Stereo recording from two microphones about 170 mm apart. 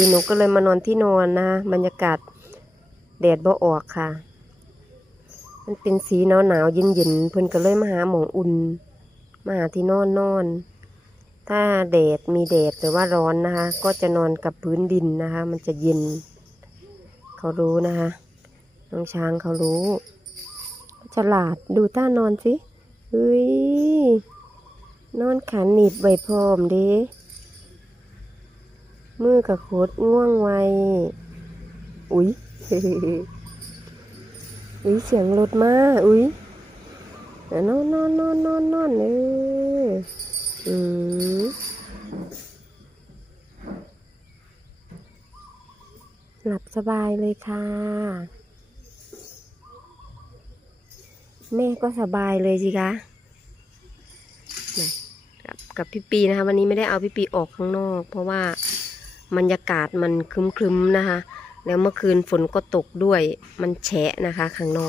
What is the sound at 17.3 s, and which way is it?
Speech, 5° right (ahead or behind).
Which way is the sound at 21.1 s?
20° right (ahead or behind).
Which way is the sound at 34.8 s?
20° right (ahead or behind).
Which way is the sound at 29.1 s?
15° right (ahead or behind).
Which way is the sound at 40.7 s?
10° right (ahead or behind).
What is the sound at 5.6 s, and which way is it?
Speech, 10° right (ahead or behind).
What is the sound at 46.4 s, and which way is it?
Speech, 10° right (ahead or behind).